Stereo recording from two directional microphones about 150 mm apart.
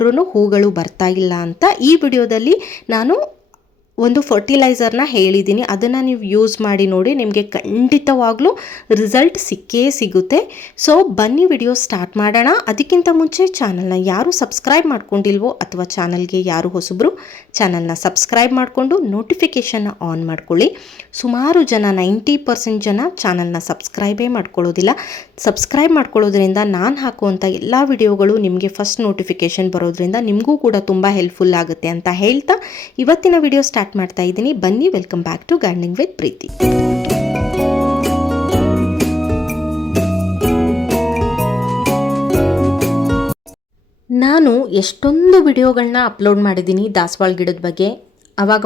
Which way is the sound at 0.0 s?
15° left (ahead or behind).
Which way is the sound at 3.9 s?
20° left (ahead or behind).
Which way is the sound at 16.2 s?
25° left (ahead or behind).